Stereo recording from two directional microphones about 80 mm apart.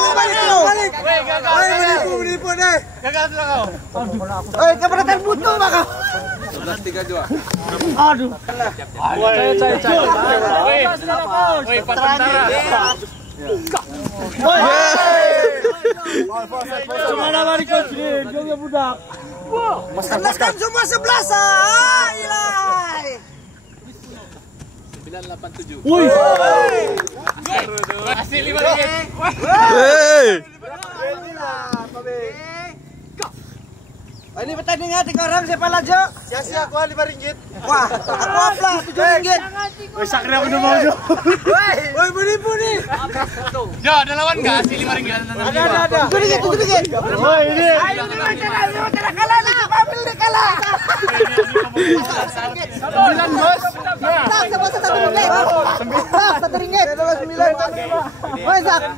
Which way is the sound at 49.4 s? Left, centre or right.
Right.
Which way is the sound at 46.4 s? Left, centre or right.
Right.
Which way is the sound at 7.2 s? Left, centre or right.
Right.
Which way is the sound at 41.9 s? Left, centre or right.
Left.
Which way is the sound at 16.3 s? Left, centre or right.
Right.